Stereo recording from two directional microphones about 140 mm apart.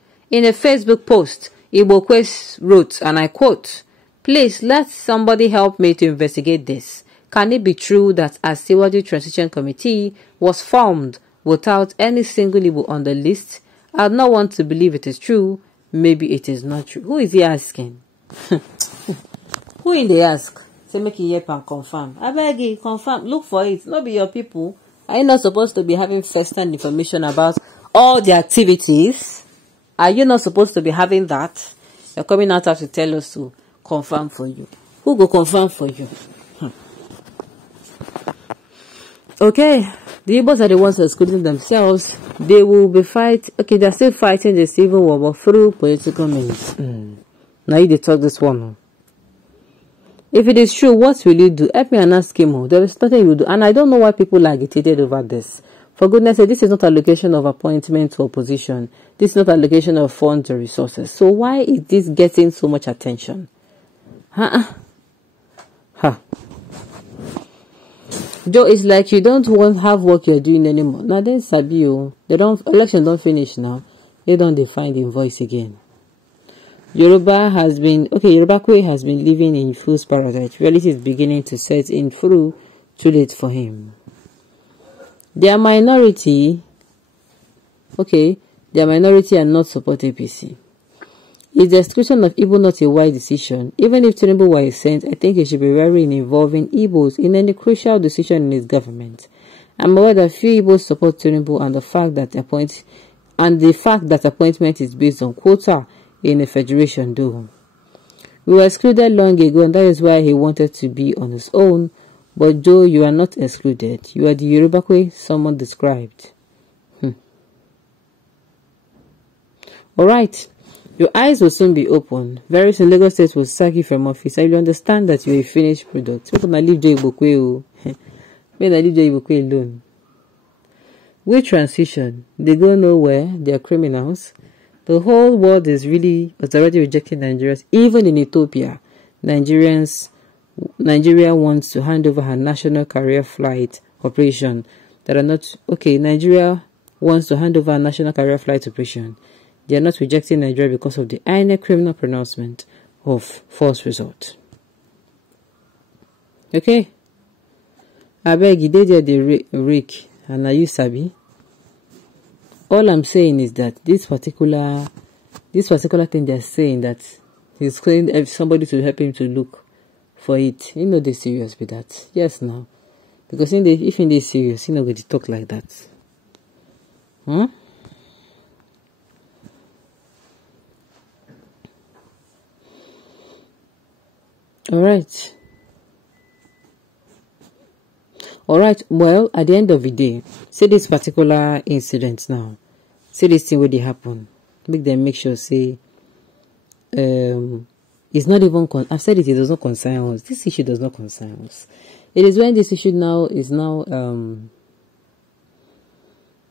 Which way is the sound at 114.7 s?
45° left (ahead or behind).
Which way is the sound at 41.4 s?
25° left (ahead or behind).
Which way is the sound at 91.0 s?
35° left (ahead or behind).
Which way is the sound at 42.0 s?
10° left (ahead or behind).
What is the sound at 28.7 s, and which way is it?
Speech, 30° left (ahead or behind).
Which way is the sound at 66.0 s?
10° left (ahead or behind).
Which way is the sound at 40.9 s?
40° left (ahead or behind).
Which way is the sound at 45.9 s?
25° left (ahead or behind).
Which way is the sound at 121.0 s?
50° left (ahead or behind).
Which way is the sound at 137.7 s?
40° left (ahead or behind).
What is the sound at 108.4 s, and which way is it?
Speech, 45° left (ahead or behind).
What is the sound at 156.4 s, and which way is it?
Speech, 50° left (ahead or behind).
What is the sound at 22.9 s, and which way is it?
Speech, 50° left (ahead or behind).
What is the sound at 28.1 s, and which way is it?
Speech, 55° left (ahead or behind).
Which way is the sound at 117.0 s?
35° left (ahead or behind).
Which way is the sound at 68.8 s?
40° left (ahead or behind).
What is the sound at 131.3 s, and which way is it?
Speech, 50° left (ahead or behind).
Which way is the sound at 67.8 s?
10° left (ahead or behind).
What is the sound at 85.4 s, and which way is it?
Speech, 45° left (ahead or behind).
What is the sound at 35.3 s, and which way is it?
Speech, 50° left (ahead or behind).